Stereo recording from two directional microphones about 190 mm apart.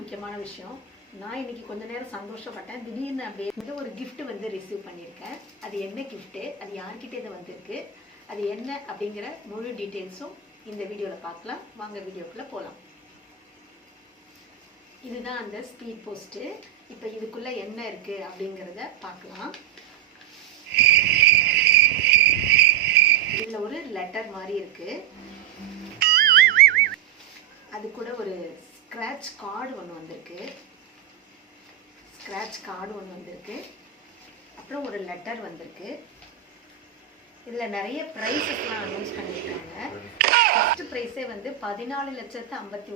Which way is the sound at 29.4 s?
5° left (ahead or behind).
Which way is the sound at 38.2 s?
50° right (ahead or behind).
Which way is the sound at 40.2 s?
50° right (ahead or behind).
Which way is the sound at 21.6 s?
60° right (ahead or behind).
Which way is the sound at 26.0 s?
55° right (ahead or behind).